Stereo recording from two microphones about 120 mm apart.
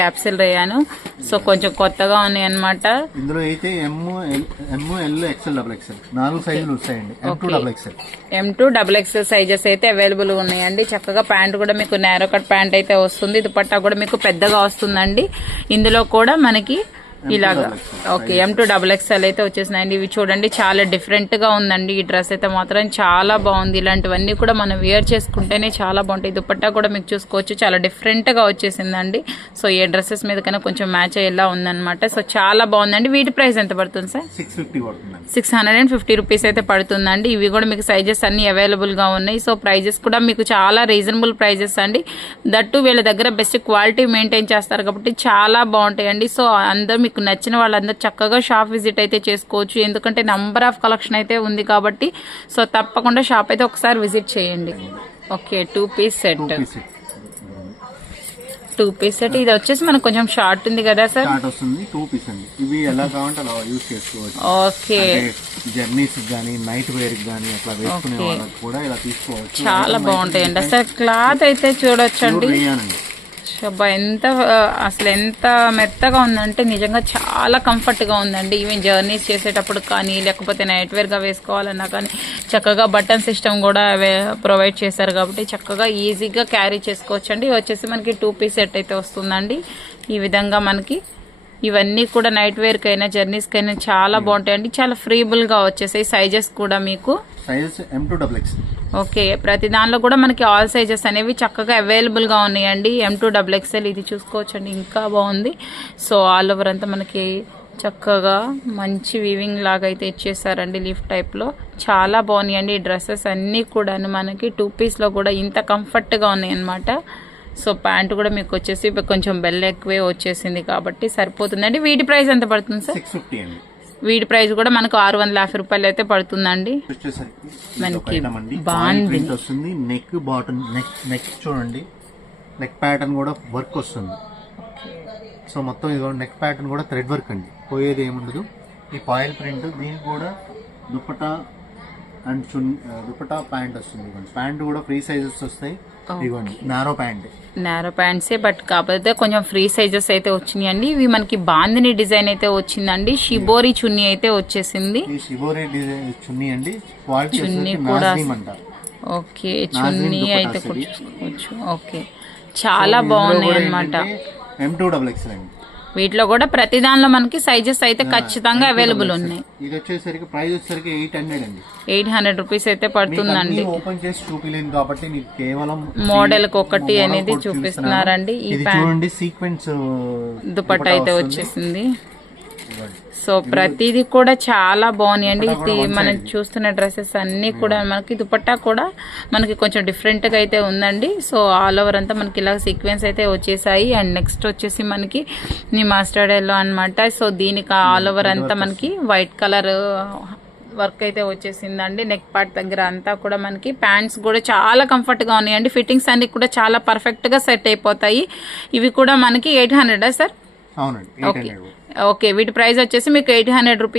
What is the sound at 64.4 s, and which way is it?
Speech, 15° right (ahead or behind).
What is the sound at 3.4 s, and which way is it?
Speech, 25° right (ahead or behind).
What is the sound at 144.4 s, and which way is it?
A woman's voice, 15° right (ahead or behind).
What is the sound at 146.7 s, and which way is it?
A woman's voice, 15° right (ahead or behind).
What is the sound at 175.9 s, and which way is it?
A woman's voice, 15° right (ahead or behind).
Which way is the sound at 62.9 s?
Centre (ahead or behind).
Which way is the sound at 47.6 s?
5° right (ahead or behind).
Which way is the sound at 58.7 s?
15° right (ahead or behind).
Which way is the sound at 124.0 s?
Centre (ahead or behind).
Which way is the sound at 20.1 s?
Centre (ahead or behind).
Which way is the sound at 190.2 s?
5° right (ahead or behind).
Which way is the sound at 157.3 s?
5° right (ahead or behind).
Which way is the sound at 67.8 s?
5° right (ahead or behind).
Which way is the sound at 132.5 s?
15° right (ahead or behind).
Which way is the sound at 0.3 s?
15° right (ahead or behind).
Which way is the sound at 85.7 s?
10° right (ahead or behind).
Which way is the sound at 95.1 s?
5° right (ahead or behind).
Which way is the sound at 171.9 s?
5° right (ahead or behind).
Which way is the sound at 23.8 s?
Centre (ahead or behind).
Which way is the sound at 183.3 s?
10° right (ahead or behind).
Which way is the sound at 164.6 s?
20° right (ahead or behind).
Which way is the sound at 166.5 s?
Centre (ahead or behind).